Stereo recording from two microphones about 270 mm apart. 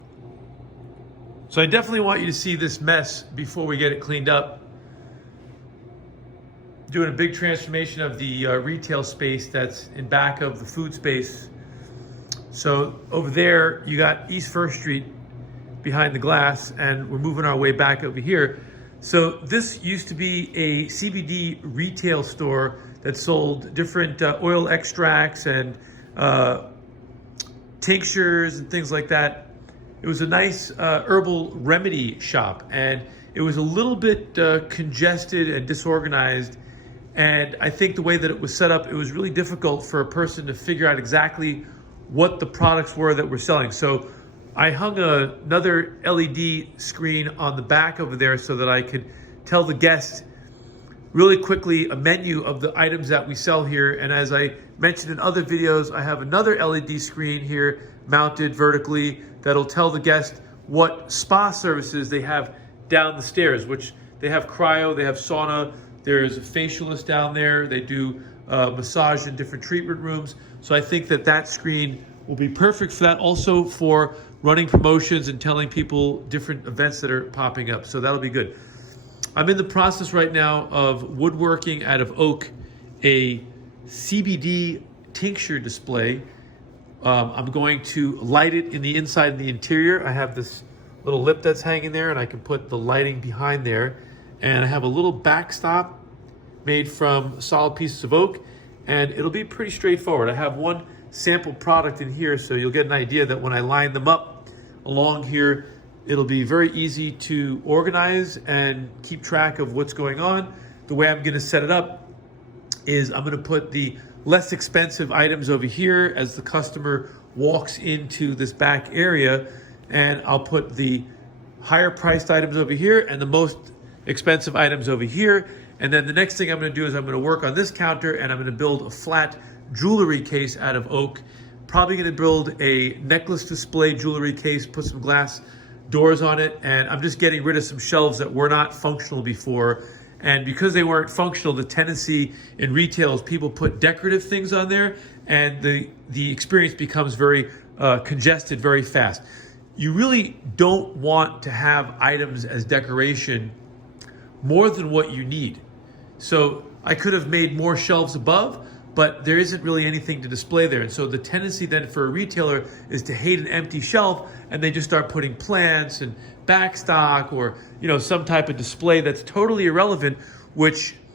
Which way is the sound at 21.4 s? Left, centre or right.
Centre.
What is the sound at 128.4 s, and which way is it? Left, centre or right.
A man's voice, centre.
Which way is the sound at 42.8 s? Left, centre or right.
Centre.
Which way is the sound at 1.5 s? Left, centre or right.
Centre.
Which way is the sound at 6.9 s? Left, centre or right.
Centre.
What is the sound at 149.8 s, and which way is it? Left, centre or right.
A man's voice, centre.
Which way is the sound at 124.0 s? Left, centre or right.
Centre.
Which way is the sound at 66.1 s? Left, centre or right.
Centre.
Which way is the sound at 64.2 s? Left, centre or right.
Centre.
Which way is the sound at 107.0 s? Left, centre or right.
Centre.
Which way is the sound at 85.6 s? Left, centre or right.
Centre.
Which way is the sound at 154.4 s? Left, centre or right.
Centre.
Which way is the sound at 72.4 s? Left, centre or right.
Right.